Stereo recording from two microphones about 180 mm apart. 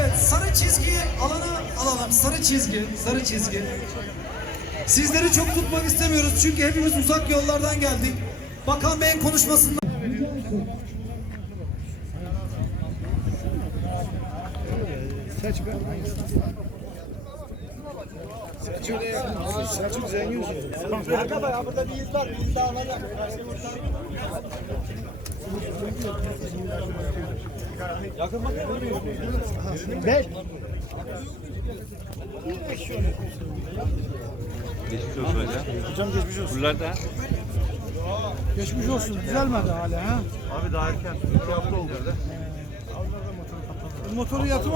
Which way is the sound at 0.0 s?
20° left (ahead or behind).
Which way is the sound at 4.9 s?
15° left (ahead or behind).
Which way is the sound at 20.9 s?
15° right (ahead or behind).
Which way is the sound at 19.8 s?
70° right (ahead or behind).